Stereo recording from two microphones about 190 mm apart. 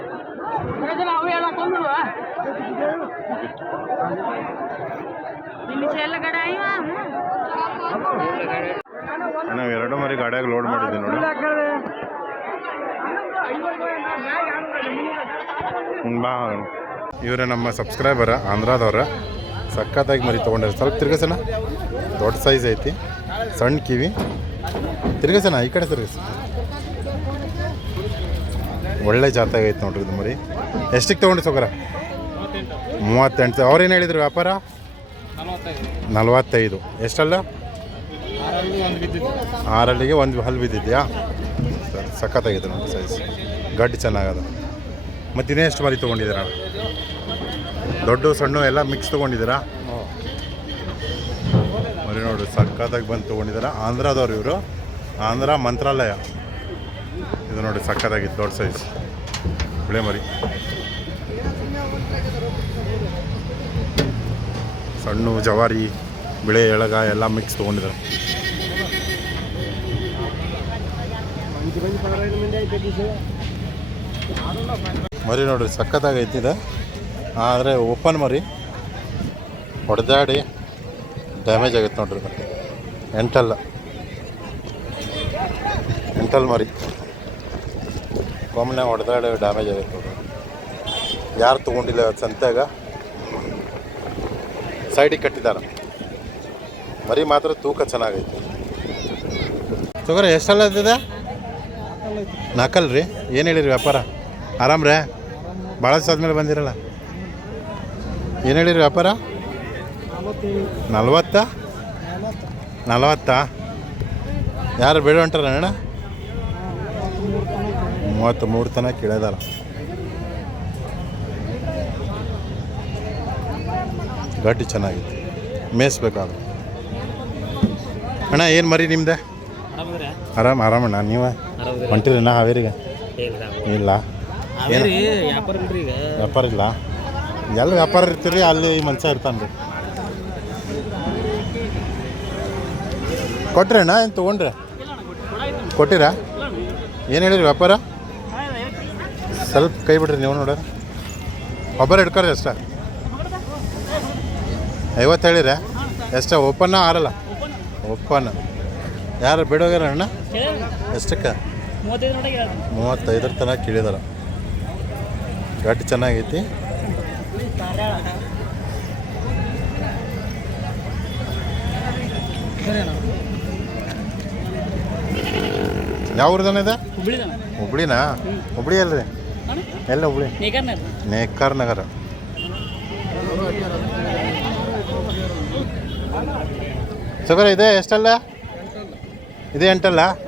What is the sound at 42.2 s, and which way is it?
Speech, centre (ahead or behind).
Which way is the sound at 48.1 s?
20° left (ahead or behind).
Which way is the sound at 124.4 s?
5° right (ahead or behind).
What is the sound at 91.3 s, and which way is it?
Speech, 10° left (ahead or behind).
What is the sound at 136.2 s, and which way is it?
A man's voice, 30° left (ahead or behind).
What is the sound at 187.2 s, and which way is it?
Speech, 5° left (ahead or behind).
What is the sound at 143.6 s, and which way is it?
Speech, 20° left (ahead or behind).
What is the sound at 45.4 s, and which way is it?
Speech, 15° left (ahead or behind).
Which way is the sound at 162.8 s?
Centre (ahead or behind).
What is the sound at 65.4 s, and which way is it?
Speech, 10° left (ahead or behind).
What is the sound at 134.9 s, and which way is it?
Speech, 65° left (ahead or behind).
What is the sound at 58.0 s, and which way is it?
A man's voice, 5° left (ahead or behind).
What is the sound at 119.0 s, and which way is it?
Speech, 15° right (ahead or behind).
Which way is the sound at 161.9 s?
50° left (ahead or behind).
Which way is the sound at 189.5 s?
Centre (ahead or behind).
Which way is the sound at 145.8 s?
15° left (ahead or behind).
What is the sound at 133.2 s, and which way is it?
Speech, 40° right (ahead or behind).